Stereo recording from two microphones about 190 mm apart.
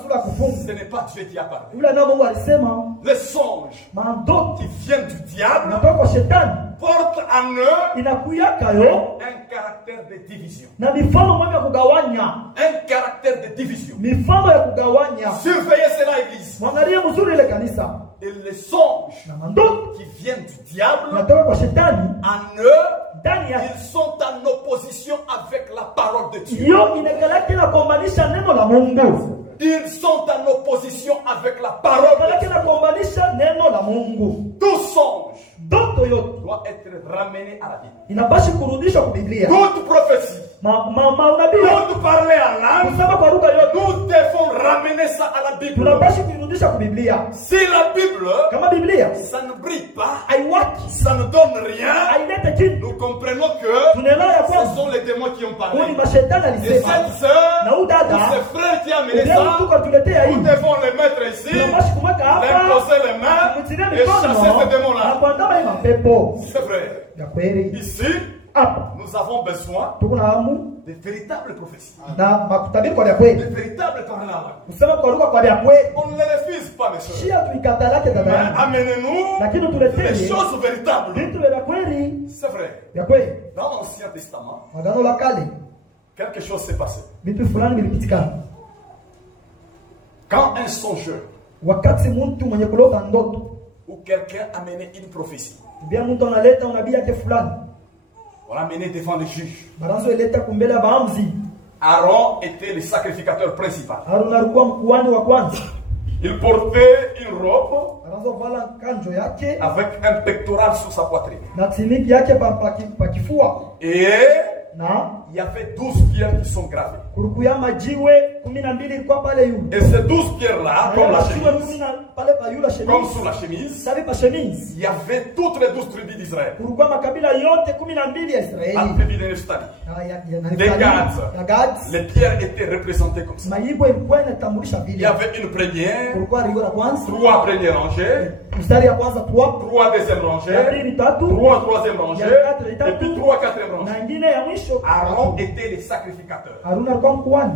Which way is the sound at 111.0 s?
50° right (ahead or behind).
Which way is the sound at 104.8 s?
55° right (ahead or behind).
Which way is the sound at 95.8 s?
55° right (ahead or behind).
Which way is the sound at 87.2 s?
50° right (ahead or behind).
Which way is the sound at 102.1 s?
10° right (ahead or behind).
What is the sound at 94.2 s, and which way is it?
Speech, 5° right (ahead or behind).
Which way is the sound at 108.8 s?
55° right (ahead or behind).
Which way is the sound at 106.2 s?
45° right (ahead or behind).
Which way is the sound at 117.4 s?
55° right (ahead or behind).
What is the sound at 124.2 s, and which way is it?
Speech, 55° right (ahead or behind).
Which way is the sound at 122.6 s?
55° right (ahead or behind).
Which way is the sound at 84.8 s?
50° right (ahead or behind).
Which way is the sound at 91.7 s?
55° right (ahead or behind).